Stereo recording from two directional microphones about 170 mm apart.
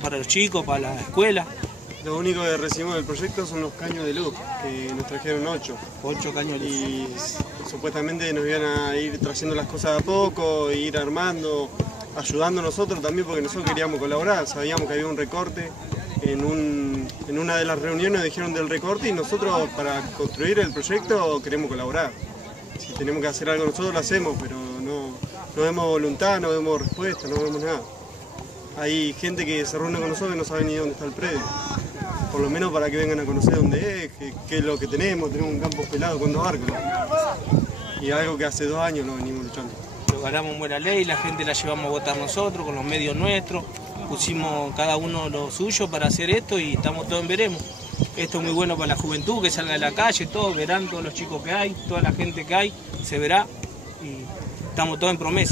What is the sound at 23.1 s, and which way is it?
Speech, 5° left (ahead or behind).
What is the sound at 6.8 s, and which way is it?
Speech, centre (ahead or behind).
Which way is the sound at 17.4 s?
Centre (ahead or behind).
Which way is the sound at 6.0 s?
15° left (ahead or behind).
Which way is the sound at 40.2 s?
15° left (ahead or behind).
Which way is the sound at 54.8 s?
10° left (ahead or behind).